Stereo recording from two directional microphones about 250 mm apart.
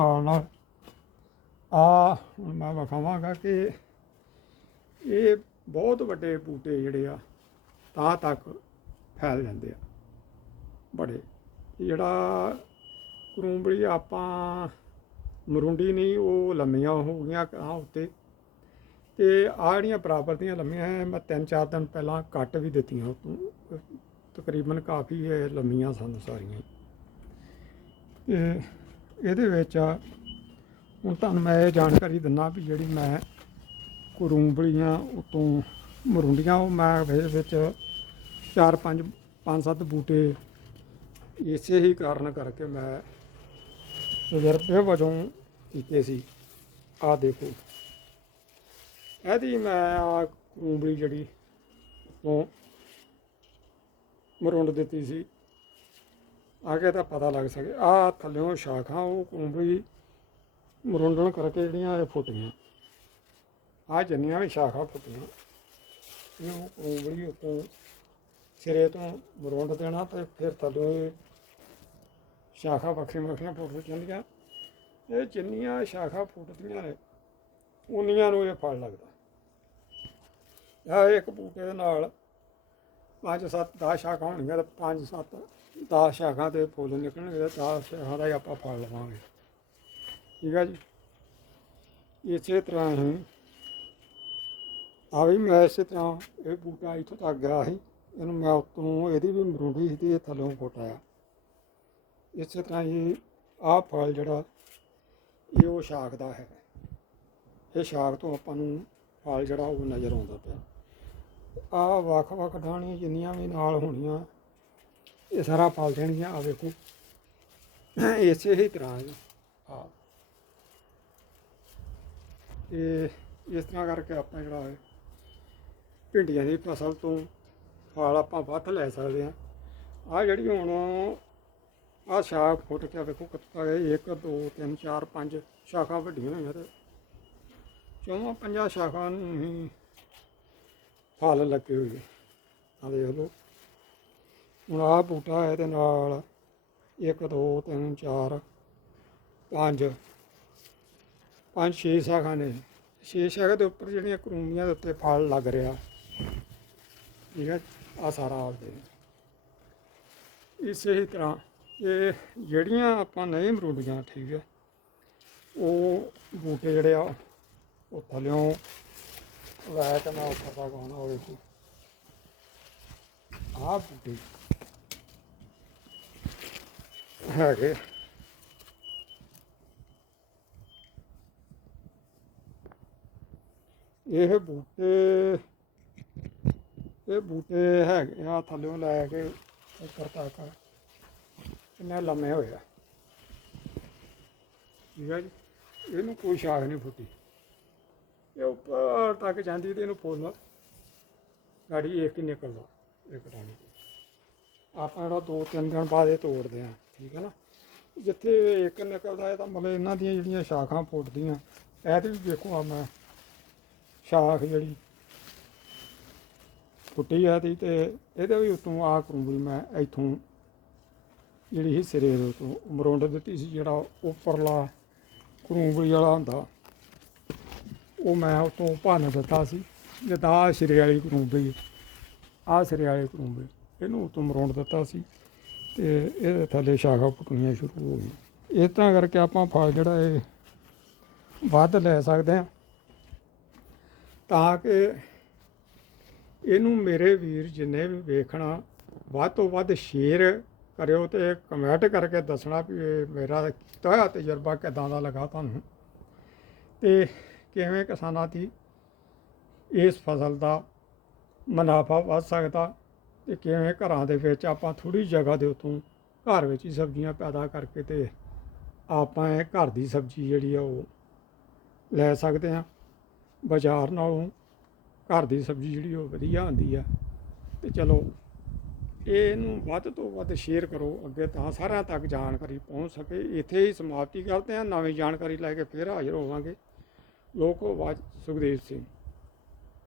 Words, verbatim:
ਹੁਣ ਆ ਮੈਂ ਵਿਖਾਵਾਂਗਾ ਕਿ ਇਹ ਬਹੁਤ ਵੱਡੇ ਬੂਟੇ ਜਿਹੜੇ ਆ ਤਾਂ ਤੱਕ ਫੈਲ ਜਾਂਦੇ ਆ ਬੜੇ। ਜਿਹੜਾ ਕਰੂੰਬਲੀ ਆਪਾਂ ਮਰੁੰਡੀ ਨਹੀਂ, ਉਹ ਲੰਮੀਆਂ ਹੋ ਗਈਆਂ ਕਾਂ ਉੱਤੇ, ਅਤੇ ਆਹ ਜਿਹੜੀਆਂ ਪ੍ਰਾਪਰਤੀਆਂ ਲੰਮੀਆਂ ਹੈ ਮੈਂ ਤਿੰਨ ਚਾਰ ਦਿਨ ਪਹਿਲਾਂ ਕੱਟ ਵੀ ਦਿੱਤੀਆਂ ਉਤੋਂ, ਤਕਰੀਬਨ ਕਾਫੀ ਇਹ ਲੰਮੀਆਂ ਸਨ ਸਾਰੀਆਂ। ਅਤੇ ਇਹਦੇ ਵਿੱਚ ਹੁਣ ਤੁਹਾਨੂੰ ਮੈਂ ਇਹ ਜਾਣਕਾਰੀ ਦਿੰਦਾ ਵੀ ਜਿਹੜੀ ਮੈਂ ਕਰੂੰਬਲੀਆਂ ਉਤੋਂ ਮਰੁੰਡੀਆਂ ਉਹ ਮੈਂ ਵਿੱਚ ਚਾਰ ਪੰਜ ਪੰਜ ਸੱਤ ਬੂਟੇ ਇਸੇ ਹੀ ਕਾਰਨ ਕਰਕੇ ਮੈਂ ਤਜਰਬੇ ਵਜੋਂ ਕੀਤੇ ਸੀ। ਆਹ ਦੇਖੋ, ਇਹਦੀ ਮੈਂ ਆ ਕਰੂੰਬਲੀ ਜਿਹੜੀ ਉਹ ਮਰੁੰਡ ਦਿੱਤੀ ਸੀ, ਆਗੇ ਤਾਂ ਪਤਾ ਲੱਗ ਸਕੇ। ਆਹ ਥੱਲਿਓਂ ਸ਼ਾਖਾਂ ਉਹ ਕਰੂੰਬਲੀ ਮਰੁੰਡਣ ਕਰਕੇ ਜਿਹੜੀਆਂ ਇਹ ਫੁੱਟੀਆਂ, ਆਹ ਜਿੰਨੀਆਂ ਵੀ ਸ਼ਾਖਾਂ ਫੁੱਟੀਆਂ ਇਹ ਉਹ ਕਰੂੰਬਲੀ ਉੱਤੋਂ ਸਿਰੇ ਤੋਂ ਮਰੁੰਡ ਦੇਣਾ, ਅਤੇ ਫਿਰ ਥੱਲੋਂ ਇਹ ਸ਼ਾਖਾ ਵੱਖਰੀਆਂ ਵੱਖਰੀਆਂ ਫੁੱਟ ਜਾਂਦੀਆਂ। ਇਹ ਜਿੰਨੀਆਂ ਸ਼ਾਖਾ ਫੁੱਟਦੀਆਂ ਨੇ ਉਨੀਆਂ ਨੂੰ ਇਹ ਫਲ ਲੱਗਦਾ। ਇਹ ਇੱਕ ਬੂਟੇ ਦੇ ਨਾਲ ਪੰਜ ਸੱਤ ਦਸ ਸ਼ਾਖਾ ਹੋਣਗੀਆਂ, ਅਤੇ ਪੰਜ ਸੱਤ ਦਸ ਸ਼ਾਖਾ ਦੇ ਫੁੱਲ ਨਿਕਲਣਗੇ, ਦਸ ਸ਼ਾਖਾ ਦਾ ਹੀ ਆਪਾਂ ਫਲ ਲਵਾਂਗੇ। ਠੀਕ ਹੈ ਜੀ। ਇਸੇ ਤਰ੍ਹਾਂ ਹੀ ਆ ਵੀ ਮੈਂ ਇਸੇ ਤਰ੍ਹਾਂ ਇਹ ਬੂਟਾ ਇੱਥੋਂ ਤੱਕ ਗਿਆ ਸੀ, ਇਹਨੂੰ ਮੈਂ ਉੱਤੋਂ ਇਹਦੀ ਵੀ ਮਰੂੰਡੀ ਸੀ ਅਤੇ ਇਹ ਥੱਲੋਂ ਫੁੱਟਾਇਆ। ਇਸੇ ਤਰ੍ਹਾਂ ਹੀ ਆਹ ਫਲ ਜਿਹੜਾ ਇਹ ਉਹ ਸ਼ਾਖ ਦਾ ਹੈ, ਇਹ ਸ਼ਾਖ ਤੋਂ ਆਪਾਂ ਨੂੰ ਫਲ ਜਿਹੜਾ ਉਹ ਨਜ਼ਰ ਆਉਂਦਾ ਪਿਆ। ਆਹ ਵੱਖ ਵੱਖ ਡਾਹਣੀਆਂ ਜਿੰਨੀਆਂ ਵੀ ਨਾਲ ਹੋਣੀਆਂ ਇਹ ਸਾਰਾ ਫਲ ਦੇਣਗੀਆਂ। ਆ ਵੇਖੋ ਇਸੇ ਹੀ ਤਰ੍ਹਾਂ ਆ ਇਹ ਇਸ ਤਰ੍ਹਾਂ ਕਰਕੇ ਆਪਾਂ ਜਿਹੜਾ ਹੈ ਭਿੰਡੀਆਂ ਦੀ ਫਸਲ ਤੋਂ ਫਲ ਆਪਾਂ ਵੱਧ ਲੈ ਸਕਦੇ ਹਾਂ। ਆਹ ਜਿਹੜੀ ਹੁਣ ਆਹ ਸ਼ਾਖ ਫੁੱਟ ਕੇ ਵੇਖੋ ਕਿੱਥੋਂ ਗਏ, ਇੱਕ ਦੋ ਤਿੰਨ ਚਾਰ ਪੰਜ ਸ਼ਾਖਾਂ ਵੱਡੀਆਂ ਹੋਈਆਂ, ਅਤੇ ਚੌਵਾਂ ਪੰਜਾਂ ਸ਼ਾਖਾਂ ਨੂੰ ਹੀ ਫਲ ਲੱਗੇ ਹੋਏ। ਆ ਦੇਖ ਲਓ ਹੁਣ ਆਹ ਬੂਟਾ ਇਹਦੇ ਨਾਲ ਇੱਕ ਦੋ ਤਿੰਨ ਚਾਰ ਪੰਜ ਪੰਜ ਛੇ ਸ਼ਾਖਾਂ ਨੇ, ਛੇ ਸ਼ਾਖਾ ਦੇ ਉੱਪਰ ਜਿਹੜੀਆਂ ਕਰੂੰਬੀਆਂ ਦੇ ਉੱਤੇ ਫਲ ਲੱਗ ਰਿਹਾ। ਠੀਕ ਹੈ, ਆਹ ਸਾਰਾ ਆਪਦੇ ਇਸੇ ਹੀ ਤਰ੍ਹਾਂ ਇਹ ਜਿਹੜੀਆਂ ਆਪਾਂ ਨਹੀਂ ਮਰੂੰਡੀਆਂ, ਠੀਕ ਹੈ, ਉਹ ਬੂਟੇ ਜਿਹੜੇ ਆ ਉਹ ਥੱਲਿਓਂ ਲੈ ਕੇ ਮੈਂ ਉੱਪਰ ਤੱਕ ਆਉਣਾ ਹੋਵੇ। ਆਹ ਬੂਟੇ ਹੈਗੇ ਇਹ ਬੂਟੇ ਇਹ ਬੂਟੇ ਹੈਗੇ ਆ ਥੱਲਿਓਂ ਲੈ ਕੇ ਉੱਪਰ ਤੱਕ ਕਿੰਨੇ ਲੰਮੇ ਹੋਏ ਆ। ਠੀਕ ਹੈ ਜੀ। ਇਹਨੂੰ ਕੋਈ ਸ਼ਾਖ ਨਹੀਂ ਫੁੱਟੀ, ਇਹ ਉੱਪਰ ਤੱਕ ਜਾਂਦੀ ਅਤੇ ਇਹਨੂੰ ਫੁੱਲ ਗਾੜੀ ਇੱਕ ਹੀ ਨਿਕਲਦਾ ਇੱਕ ਟਾਣੀ। ਆਪਾਂ ਜਿਹੜਾ ਦੋ ਤਿੰਨ ਦਿਨ ਬਾਅਦ ਇਹ ਤੋੜਦੇ ਹਾਂ। ਠੀਕ ਹੈ ਨਾ। ਜਿੱਥੇ ਇੱਕ ਨਿਕਲਦਾ ਹੈ ਤਾਂ ਮਤਲਬ ਇਹਨਾਂ ਦੀਆਂ ਜਿਹੜੀਆਂ ਸ਼ਾਖਾਂ ਫੁੱਟਦੀਆਂ, ਇਹਦੇ ਵੀ ਦੇਖੋ ਆ ਮੈਂ ਸ਼ਾਖ ਜਿਹੜੀ ਫੁੱਟੀ ਆ ਤੀ, ਅਤੇ ਇਹਦੇ ਵੀ ਉੱਤੋਂ ਆਹ ਕਰੂੰਬਲੀ ਮੈਂ ਇੱਥੋਂ ਜਿਹੜੀ ਸੀ ਸਿਰੇ ਦੇ ਉੱਤੋਂ ਮਰੁੰਡ ਦਿੱਤੀ ਸੀ। ਜਿਹੜਾ ਉੱਪਰਲਾ ਕਰੂੰਬਲੀ ਵਾਲਾ ਹੁੰਦਾ ਉਹ ਮੈਂ ਉੱਤੋਂ ਭੰਨ ਦਿੱਤਾ ਸੀ। ਜਿੱਦਾਂ ਆਹ ਸਿਰੇ ਵਾਲੀ ਕਰੂੰਬਲੀ, ਆਹ ਸਿਰੇ ਵਾਲੀ ਕਰੂੰਬਲੀ ਇਹਨੂੰ ਉੱਤੋਂ ਮਰੁੰਡ ਦਿੱਤਾ ਸੀ, ਅਤੇ ਇਹਦੇ ਥੱਲੇ ਸ਼ਾਖਾ ਫੁੱਟਣੀਆਂ ਸ਼ੁਰੂ ਹੋ ਗਈਆਂ। ਇਸ ਤਰ੍ਹਾਂ ਕਰਕੇ ਆਪਾਂ ਫਲ ਜਿਹੜਾ ਇਹ ਵੱਧ ਲੈ ਸਕਦੇ ਹਾਂ, ਤਾਂ ਕਿ ਇਹਨੂੰ ਮੇਰੇ ਵੀਰ ਜਿੰਨੇ ਵੀ ਵੇਖਣਾ ਵੱਧ ਤੋਂ ਵੱਧ ਸ਼ੇਅਰ ਕਰਿਓ, ਅਤੇ ਕਮੈਂਟ ਕਰਕੇ ਦੱਸਣਾ ਵੀ ਇਹ ਮੇਰਾ ਕੀਤਾ ਹੋਇਆ ਤਜਰਬਾ ਕਿੱਦਾਂ ਦਾ ਲੱਗਾ ਤੁਹਾਨੂੰ, ਅਤੇ ਕਿਵੇਂ ਕਿਸਾਨਾਂ ਦੀ ਇਸ ਫਸਲ ਦਾ ਮੁਨਾਫਾ ਵੱਧ ਸਕਦਾ, ਅਤੇ ਕਿਵੇਂ ਘਰਾਂ ਦੇ ਵਿੱਚ ਆਪਾਂ ਥੋੜ੍ਹੀ ਜਗ੍ਹਾ ਦੇ ਉੱਤੋਂ ਘਰ ਵਿੱਚ ਹੀ ਸਬਜ਼ੀਆਂ ਪੈਦਾ ਕਰਕੇ ਅਤੇ ਆਪਾਂ ਇਹ ਘਰ ਦੀ ਸਬਜ਼ੀ ਜਿਹੜੀ ਆ ਉਹ ਲੈ ਸਕਦੇ ਹਾਂ। ਬਾਜ਼ਾਰ ਨਾਲੋਂ ਘਰ ਦੀ ਸਬਜ਼ੀ ਜਿਹੜੀ ਉਹ ਵਧੀਆ ਹੁੰਦੀ ਆ। ਅਤੇ ਚਲੋ ਇਹਨੂੰ ਵੱਧ ਤੋਂ ਵੱਧ ਸ਼ੇਅਰ ਕਰੋ ਅੱਗੇ, ਤਾਂ ਸਾਰਿਆਂ ਤੱਕ ਜਾਣਕਾਰੀ ਪਹੁੰਚ ਸਕੇ। ਇੱਥੇ ਹੀ ਸਮਾਪਤੀ ਕਰਦੇ ਹਾਂ। ਨਵੀਂ ਜਾਣਕਾਰੀ ਲੈ ਕੇ ਫਿਰ ਹਾਜ਼ਰ ਹੋਵਾਂਗੇ। ਲੋਕ ਆਵਾਜ਼ ਸੁਖਦੇਵ ਸਿੰਘ।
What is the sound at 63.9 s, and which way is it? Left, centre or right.
Speech, centre.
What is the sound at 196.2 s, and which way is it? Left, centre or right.
Speech, centre.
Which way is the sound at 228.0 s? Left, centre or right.
Left.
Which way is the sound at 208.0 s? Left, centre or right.
Centre.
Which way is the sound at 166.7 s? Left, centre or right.
Centre.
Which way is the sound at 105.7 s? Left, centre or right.
Centre.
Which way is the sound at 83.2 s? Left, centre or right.
Centre.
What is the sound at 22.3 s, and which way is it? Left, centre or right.
Speech, centre.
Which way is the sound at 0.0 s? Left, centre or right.
Centre.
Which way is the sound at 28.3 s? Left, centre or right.
Centre.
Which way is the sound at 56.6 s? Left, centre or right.
Centre.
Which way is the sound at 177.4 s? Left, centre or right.
Centre.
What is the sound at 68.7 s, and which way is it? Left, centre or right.
Speech, centre.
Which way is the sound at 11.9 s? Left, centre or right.
Centre.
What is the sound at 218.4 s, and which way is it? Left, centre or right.
Speech, left.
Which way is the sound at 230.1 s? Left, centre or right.
Left.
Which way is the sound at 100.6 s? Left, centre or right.
Centre.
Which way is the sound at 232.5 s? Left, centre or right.
Centre.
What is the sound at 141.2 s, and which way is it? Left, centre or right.
Speech, left.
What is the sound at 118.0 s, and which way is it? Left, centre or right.
Speech, centre.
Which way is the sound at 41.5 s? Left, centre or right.
Centre.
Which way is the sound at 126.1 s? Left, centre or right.
Left.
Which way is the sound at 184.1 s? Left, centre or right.
Centre.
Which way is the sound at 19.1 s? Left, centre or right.
Centre.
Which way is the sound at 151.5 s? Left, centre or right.
Centre.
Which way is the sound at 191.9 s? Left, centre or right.
Left.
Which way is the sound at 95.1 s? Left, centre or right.
Left.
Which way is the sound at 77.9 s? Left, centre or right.
Centre.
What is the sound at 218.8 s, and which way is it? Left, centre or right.
Speech, centre.